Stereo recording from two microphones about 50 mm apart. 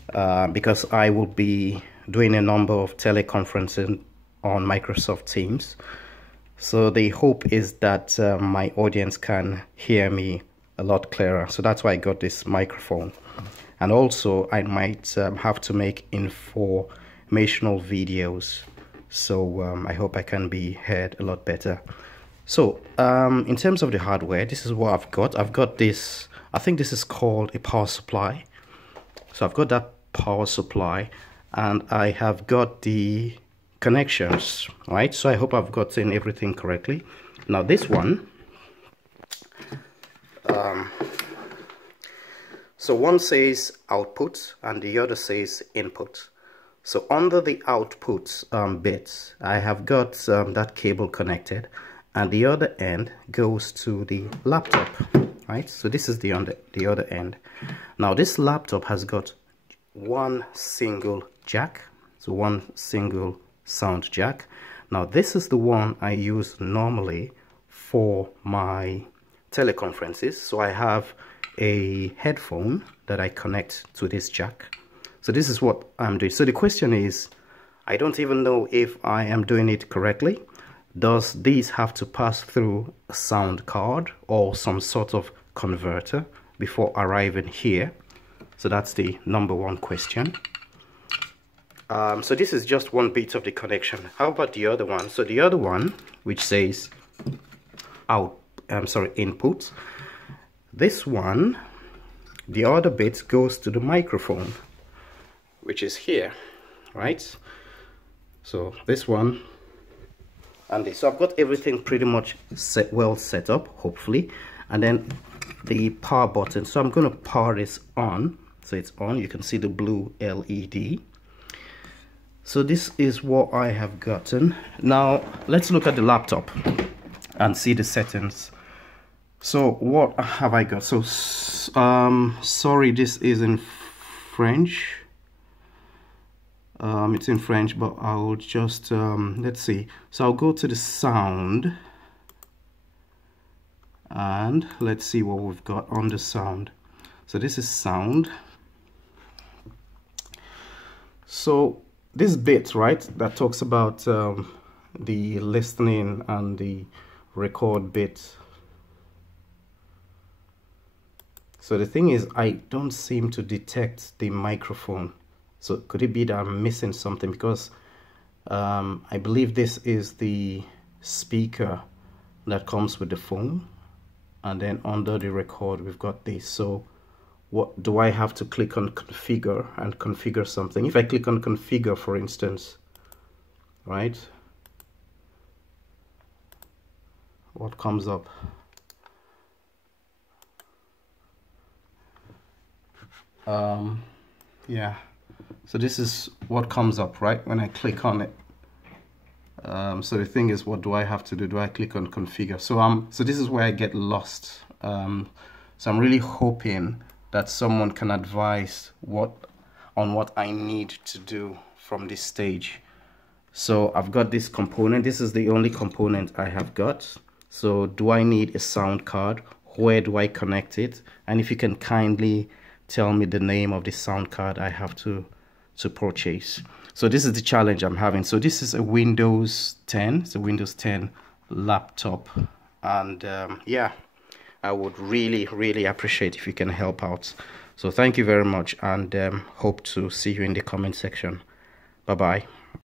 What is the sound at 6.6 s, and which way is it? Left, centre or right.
Speech, left.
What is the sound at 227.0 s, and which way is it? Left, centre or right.
Speech, centre.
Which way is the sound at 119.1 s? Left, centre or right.
Centre.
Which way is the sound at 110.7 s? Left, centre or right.
Left.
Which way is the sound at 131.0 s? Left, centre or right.
Centre.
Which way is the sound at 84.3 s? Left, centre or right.
Centre.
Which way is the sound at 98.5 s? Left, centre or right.
Left.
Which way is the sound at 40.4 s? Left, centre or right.
Left.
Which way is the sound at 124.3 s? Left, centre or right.
Left.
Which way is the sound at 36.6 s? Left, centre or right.
Right.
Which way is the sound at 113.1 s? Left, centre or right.
Left.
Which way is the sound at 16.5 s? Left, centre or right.
Left.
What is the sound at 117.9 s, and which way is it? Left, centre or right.
Speech, left.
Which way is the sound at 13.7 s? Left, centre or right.
Centre.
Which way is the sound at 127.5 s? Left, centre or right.
Centre.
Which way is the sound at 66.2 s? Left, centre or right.
Left.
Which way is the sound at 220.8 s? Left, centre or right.
Left.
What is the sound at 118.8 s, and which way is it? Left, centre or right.
Speech, centre.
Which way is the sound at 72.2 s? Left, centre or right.
Left.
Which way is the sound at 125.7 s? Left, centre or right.
Left.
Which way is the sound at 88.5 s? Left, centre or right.
Left.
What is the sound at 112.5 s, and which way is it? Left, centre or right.
Speech, left.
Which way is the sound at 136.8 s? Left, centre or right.
Right.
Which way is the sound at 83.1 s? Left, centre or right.
Left.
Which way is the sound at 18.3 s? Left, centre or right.
Left.